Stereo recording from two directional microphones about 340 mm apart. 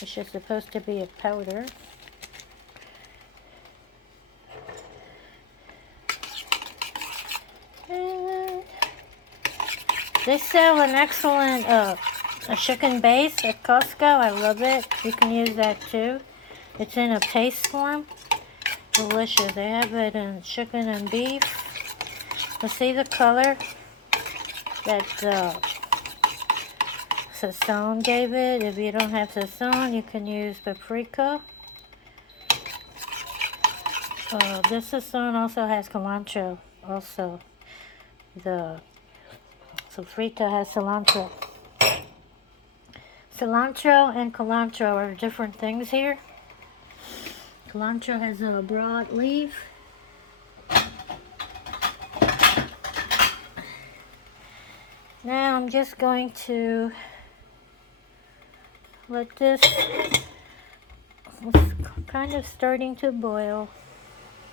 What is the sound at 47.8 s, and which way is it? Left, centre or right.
Speech, centre.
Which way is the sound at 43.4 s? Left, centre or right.
Left.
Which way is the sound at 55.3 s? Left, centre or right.
Centre.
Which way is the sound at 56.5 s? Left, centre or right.
Left.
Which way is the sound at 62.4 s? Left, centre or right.
Centre.